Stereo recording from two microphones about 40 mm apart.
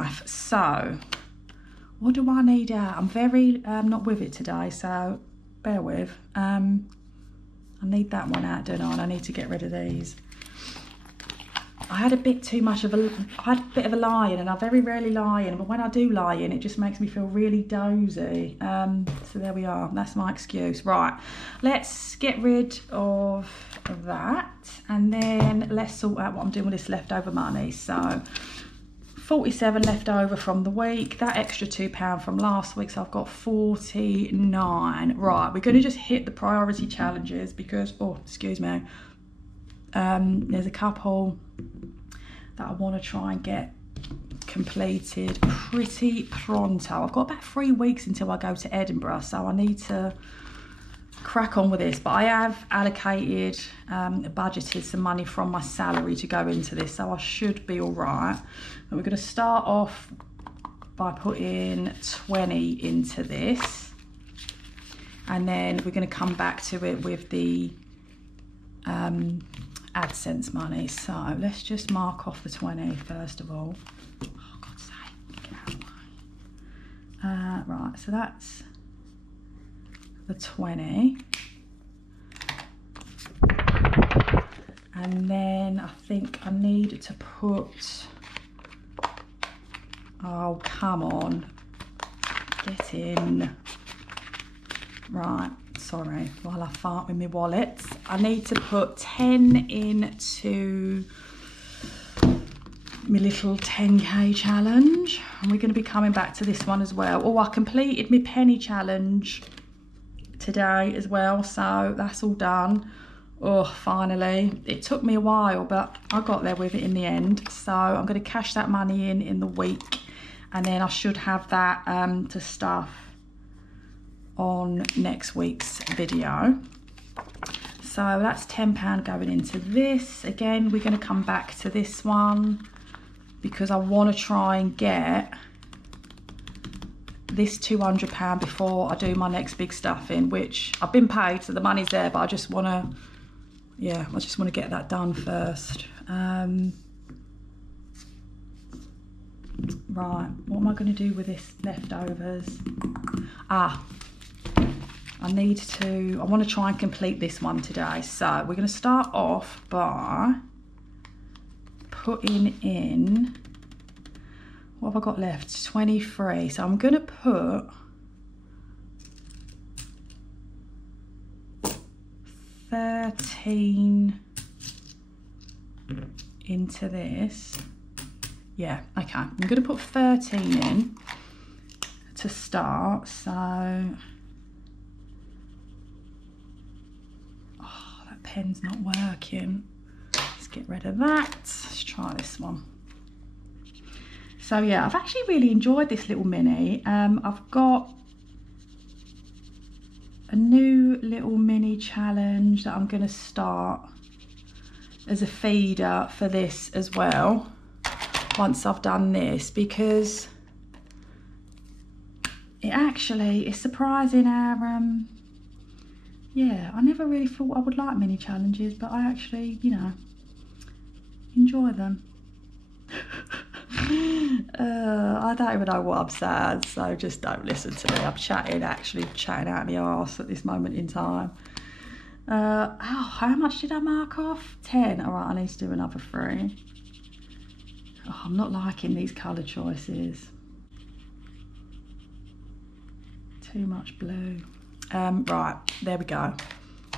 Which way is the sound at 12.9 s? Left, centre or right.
Left.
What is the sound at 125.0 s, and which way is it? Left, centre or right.
Speech, centre.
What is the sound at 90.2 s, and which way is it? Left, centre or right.
Speech, centre.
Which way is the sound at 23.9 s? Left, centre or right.
Centre.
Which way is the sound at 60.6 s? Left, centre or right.
Centre.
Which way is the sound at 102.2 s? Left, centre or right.
Centre.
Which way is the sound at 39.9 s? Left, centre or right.
Centre.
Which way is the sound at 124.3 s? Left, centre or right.
Centre.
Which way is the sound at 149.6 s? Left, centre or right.
Left.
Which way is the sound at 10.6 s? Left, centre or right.
Centre.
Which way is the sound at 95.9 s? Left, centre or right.
Centre.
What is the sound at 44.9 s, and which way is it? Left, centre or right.
Speech, centre.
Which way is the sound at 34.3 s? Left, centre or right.
Left.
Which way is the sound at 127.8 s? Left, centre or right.
Centre.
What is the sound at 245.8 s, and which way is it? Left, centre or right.
Speech, centre.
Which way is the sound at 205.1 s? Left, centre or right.
Centre.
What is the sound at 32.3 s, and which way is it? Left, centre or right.
Speech, left.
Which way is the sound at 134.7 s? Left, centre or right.
Centre.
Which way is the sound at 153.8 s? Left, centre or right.
Left.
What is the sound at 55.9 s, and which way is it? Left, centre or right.
Speech, left.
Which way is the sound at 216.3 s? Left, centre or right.
Left.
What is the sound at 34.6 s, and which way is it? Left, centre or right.
Speech, centre.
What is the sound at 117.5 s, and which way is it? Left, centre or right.
Speech, centre.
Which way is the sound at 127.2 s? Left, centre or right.
Left.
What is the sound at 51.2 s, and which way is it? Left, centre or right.
Speech, centre.